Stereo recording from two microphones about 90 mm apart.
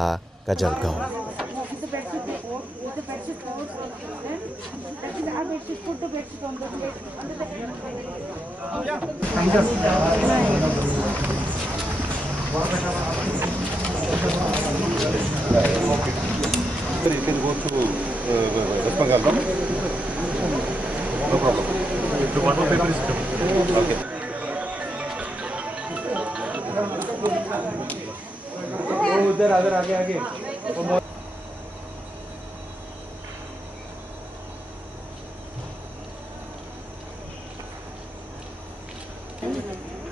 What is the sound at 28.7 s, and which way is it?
Chatter, 15° right (ahead or behind).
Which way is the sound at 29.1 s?
15° right (ahead or behind).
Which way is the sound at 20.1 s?
15° right (ahead or behind).